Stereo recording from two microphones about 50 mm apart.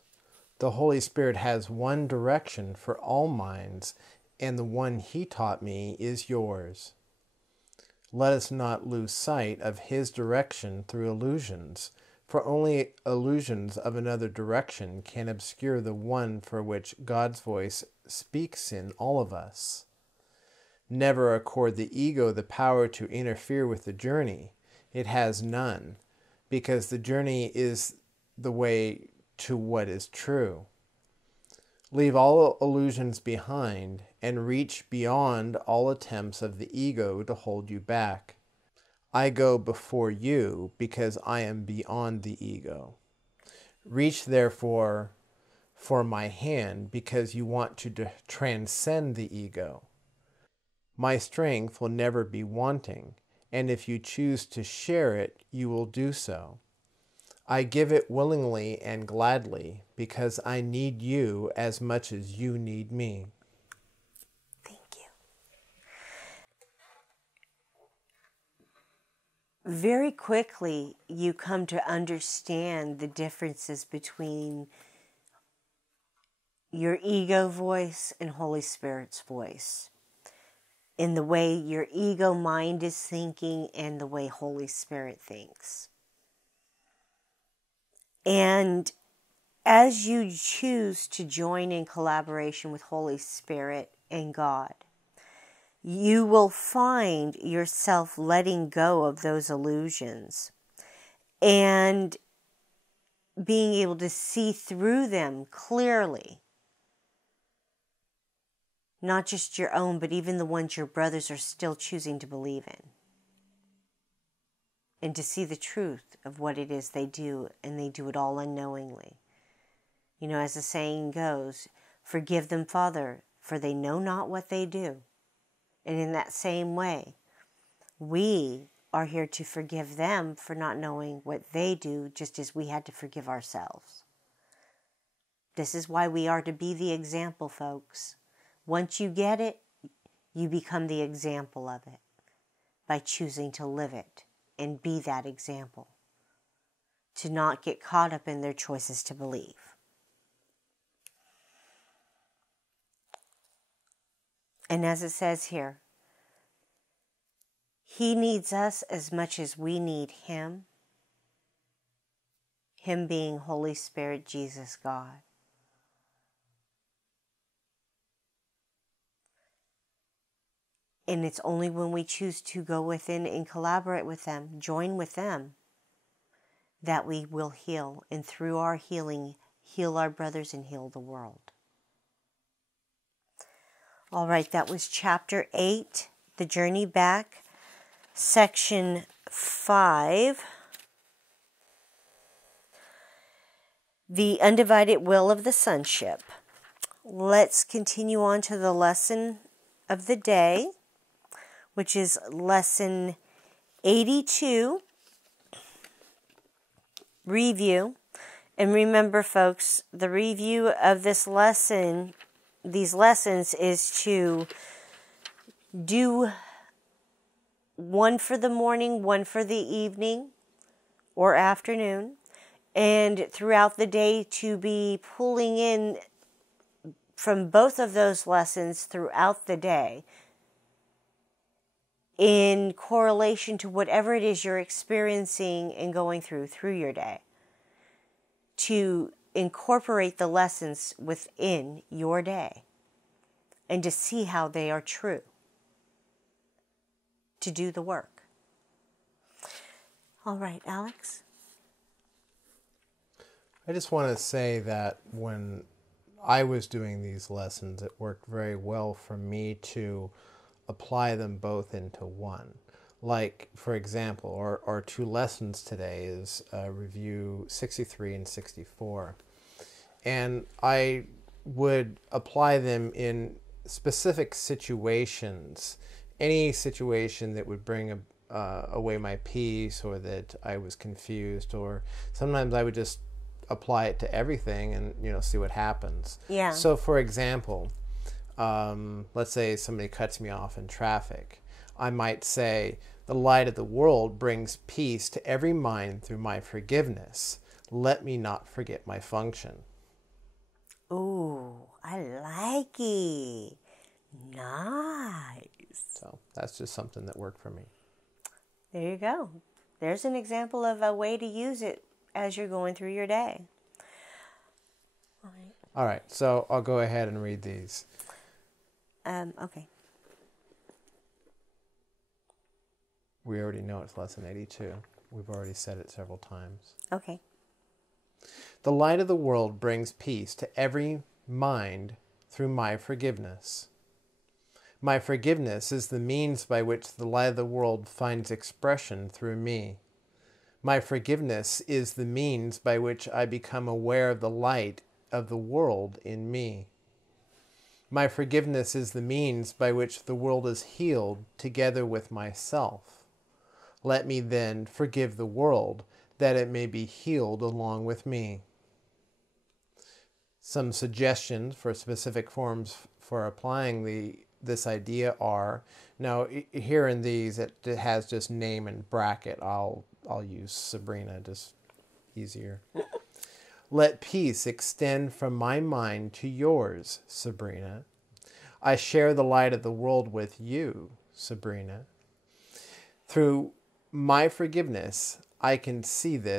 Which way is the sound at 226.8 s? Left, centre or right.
Centre.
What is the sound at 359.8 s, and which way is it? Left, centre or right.
Speech, centre.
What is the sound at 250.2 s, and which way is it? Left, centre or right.
Speech, centre.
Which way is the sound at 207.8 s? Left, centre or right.
Centre.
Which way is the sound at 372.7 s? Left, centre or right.
Centre.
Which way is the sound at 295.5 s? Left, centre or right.
Centre.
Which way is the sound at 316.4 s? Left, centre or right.
Centre.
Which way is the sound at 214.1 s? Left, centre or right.
Right.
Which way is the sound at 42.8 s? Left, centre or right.
Centre.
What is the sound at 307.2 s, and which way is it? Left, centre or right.
Speech, centre.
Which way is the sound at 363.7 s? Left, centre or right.
Centre.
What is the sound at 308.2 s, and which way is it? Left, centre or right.
Computer keyboard, centre.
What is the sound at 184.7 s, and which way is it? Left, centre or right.
Speech, centre.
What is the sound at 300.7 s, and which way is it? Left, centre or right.
Speech, centre.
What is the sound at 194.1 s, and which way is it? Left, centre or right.
Speech, centre.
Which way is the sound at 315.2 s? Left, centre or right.
Centre.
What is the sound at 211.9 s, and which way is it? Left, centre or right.
Speech, right.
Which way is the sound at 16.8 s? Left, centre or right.
Centre.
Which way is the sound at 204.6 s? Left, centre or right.
Centre.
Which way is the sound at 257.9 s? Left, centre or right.
Centre.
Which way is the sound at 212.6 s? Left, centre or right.
Centre.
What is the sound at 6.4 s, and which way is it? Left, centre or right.
Speech, centre.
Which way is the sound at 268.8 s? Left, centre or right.
Centre.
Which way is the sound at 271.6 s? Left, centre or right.
Centre.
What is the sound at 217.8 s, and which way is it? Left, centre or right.
Speech, centre.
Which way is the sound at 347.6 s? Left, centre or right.
Centre.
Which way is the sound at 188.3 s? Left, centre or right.
Centre.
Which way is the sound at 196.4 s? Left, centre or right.
Right.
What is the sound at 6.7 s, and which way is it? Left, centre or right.
Speech, centre.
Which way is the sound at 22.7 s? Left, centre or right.
Centre.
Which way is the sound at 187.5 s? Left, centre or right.
Right.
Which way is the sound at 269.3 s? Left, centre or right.
Centre.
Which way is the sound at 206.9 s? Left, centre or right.
Centre.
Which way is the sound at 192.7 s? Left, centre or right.
Centre.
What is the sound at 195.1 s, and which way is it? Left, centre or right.
Speech, centre.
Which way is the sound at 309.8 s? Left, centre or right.
Centre.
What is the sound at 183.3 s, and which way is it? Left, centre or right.
Whispering, centre.